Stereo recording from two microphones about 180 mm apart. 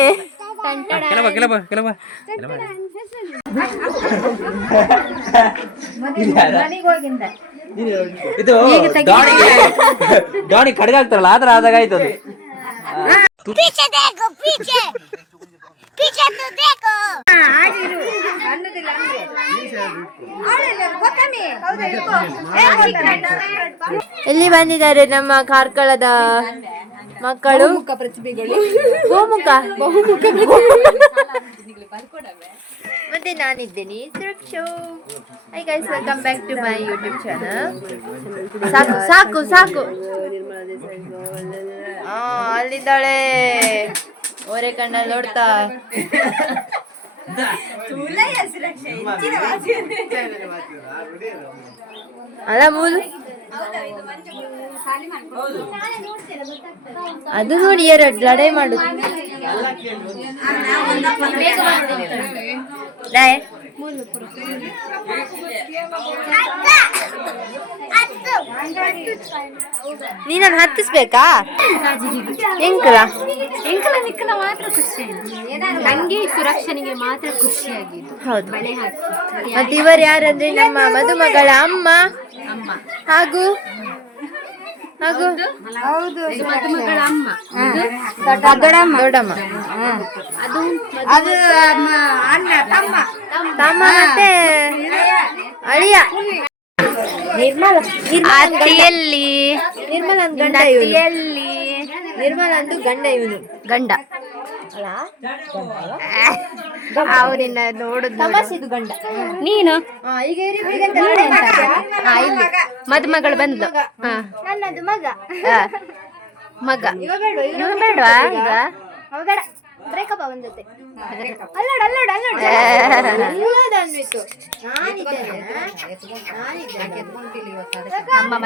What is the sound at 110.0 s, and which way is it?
A child's voice, 60° right (ahead or behind).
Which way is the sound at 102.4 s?
45° right (ahead or behind).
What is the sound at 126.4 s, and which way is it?
A child's voice, 65° right (ahead or behind).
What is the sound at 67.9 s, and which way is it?
Children playing, centre (ahead or behind).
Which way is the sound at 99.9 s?
30° right (ahead or behind).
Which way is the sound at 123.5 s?
65° right (ahead or behind).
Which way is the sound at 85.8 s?
20° right (ahead or behind).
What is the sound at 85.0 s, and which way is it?
A woman's voice, 25° right (ahead or behind).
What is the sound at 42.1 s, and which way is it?
A woman's voice, centre (ahead or behind).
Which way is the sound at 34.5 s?
Centre (ahead or behind).